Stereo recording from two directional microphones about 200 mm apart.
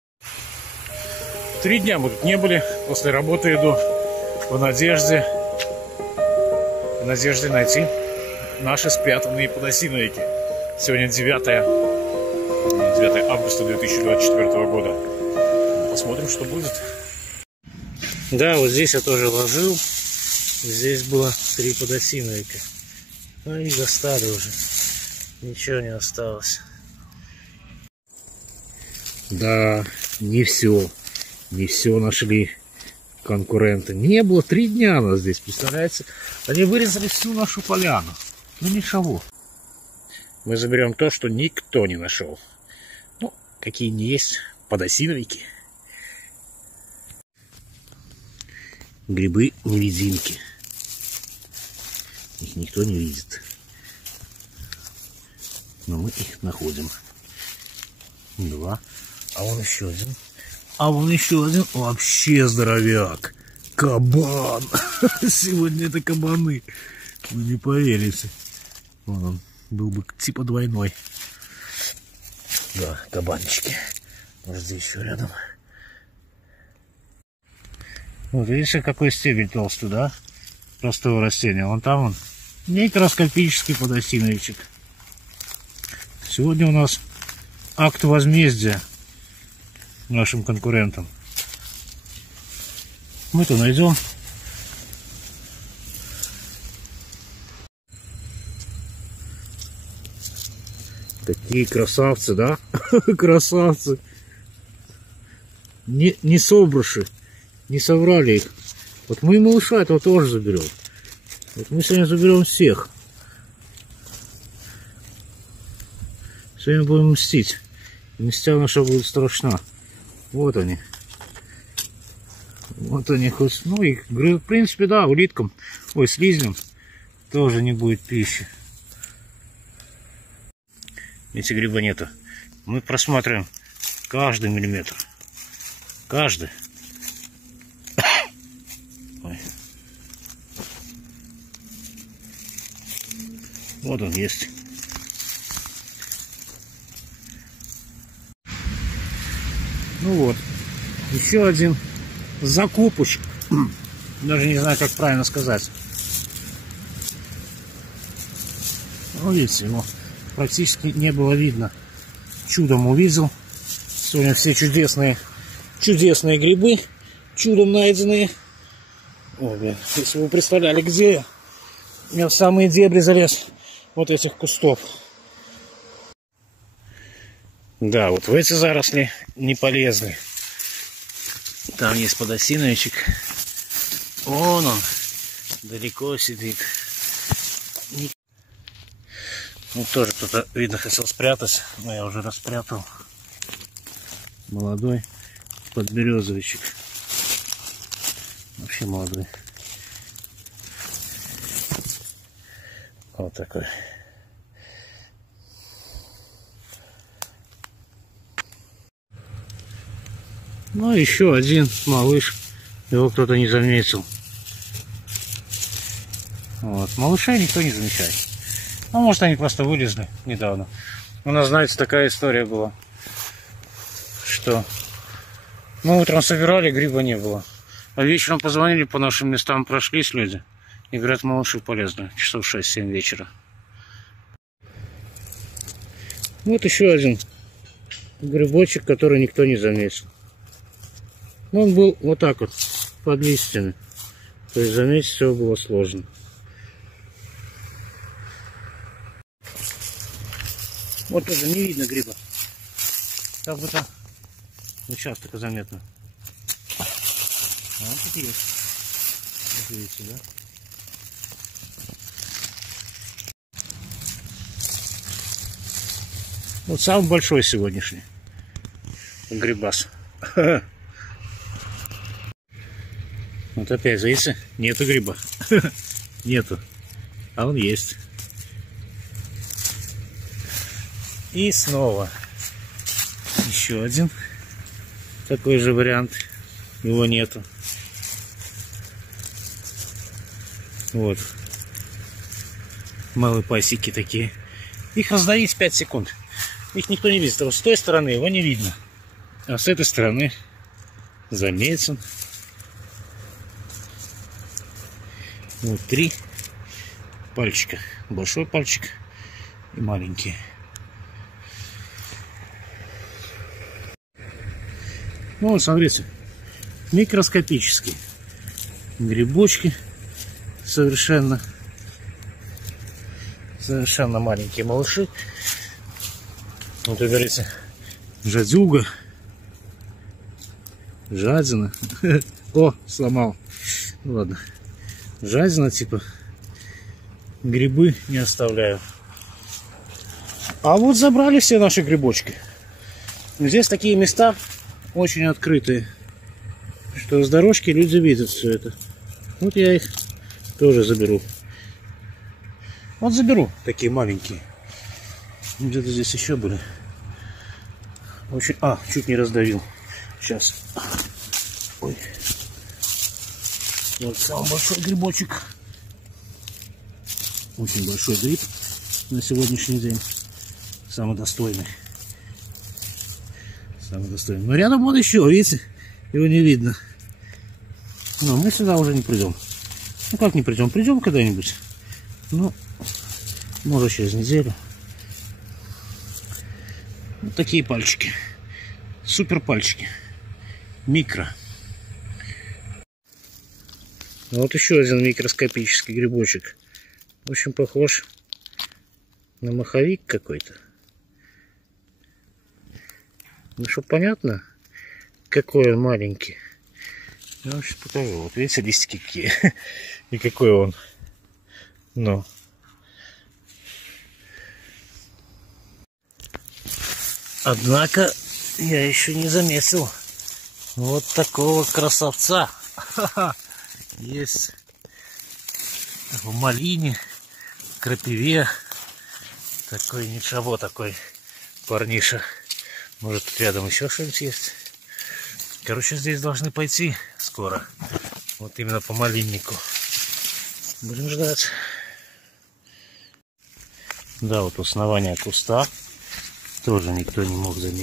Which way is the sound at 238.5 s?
5° right (ahead or behind).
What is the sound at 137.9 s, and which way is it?
Sneeze, centre (ahead or behind).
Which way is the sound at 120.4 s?
10° right (ahead or behind).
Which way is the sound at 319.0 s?
5° right (ahead or behind).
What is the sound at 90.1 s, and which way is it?
Speech, centre (ahead or behind).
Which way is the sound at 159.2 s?
20° right (ahead or behind).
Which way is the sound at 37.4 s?
5° right (ahead or behind).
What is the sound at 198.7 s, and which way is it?
Speech, 5° left (ahead or behind).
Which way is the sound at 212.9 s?
5° left (ahead or behind).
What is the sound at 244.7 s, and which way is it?
Speech, 5° right (ahead or behind).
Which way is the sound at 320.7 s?
5° right (ahead or behind).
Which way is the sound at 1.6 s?
Centre (ahead or behind).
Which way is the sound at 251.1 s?
5° left (ahead or behind).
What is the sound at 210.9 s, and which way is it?
Speech, centre (ahead or behind).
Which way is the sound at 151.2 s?
10° right (ahead or behind).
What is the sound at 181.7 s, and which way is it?
Speech, centre (ahead or behind).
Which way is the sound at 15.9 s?
Centre (ahead or behind).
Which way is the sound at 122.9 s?
10° right (ahead or behind).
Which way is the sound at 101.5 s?
5° right (ahead or behind).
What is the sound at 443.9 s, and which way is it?
Speech, 5° right (ahead or behind).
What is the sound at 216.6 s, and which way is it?
Speech, centre (ahead or behind).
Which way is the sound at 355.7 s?
Centre (ahead or behind).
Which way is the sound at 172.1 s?
10° right (ahead or behind).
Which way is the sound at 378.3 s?
10° right (ahead or behind).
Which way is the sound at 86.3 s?
Centre (ahead or behind).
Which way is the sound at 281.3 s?
Centre (ahead or behind).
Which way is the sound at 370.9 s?
Centre (ahead or behind).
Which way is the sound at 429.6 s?
15° left (ahead or behind).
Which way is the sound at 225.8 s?
5° left (ahead or behind).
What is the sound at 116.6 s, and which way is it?
Speech, 5° right (ahead or behind).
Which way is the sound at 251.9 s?
10° left (ahead or behind).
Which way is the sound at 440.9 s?
Centre (ahead or behind).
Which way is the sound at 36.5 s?
15° right (ahead or behind).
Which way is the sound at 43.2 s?
10° right (ahead or behind).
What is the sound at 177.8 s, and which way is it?
Speech, 5° left (ahead or behind).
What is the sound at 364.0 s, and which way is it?
Speech, 10° right (ahead or behind).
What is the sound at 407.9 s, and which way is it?
Speech, centre (ahead or behind).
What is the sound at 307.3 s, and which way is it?
Speech, centre (ahead or behind).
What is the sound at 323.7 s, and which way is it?
Speech, 10° right (ahead or behind).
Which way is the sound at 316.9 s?
5° right (ahead or behind).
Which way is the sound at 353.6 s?
Centre (ahead or behind).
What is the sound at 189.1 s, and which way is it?
Speech, centre (ahead or behind).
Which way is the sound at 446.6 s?
20° right (ahead or behind).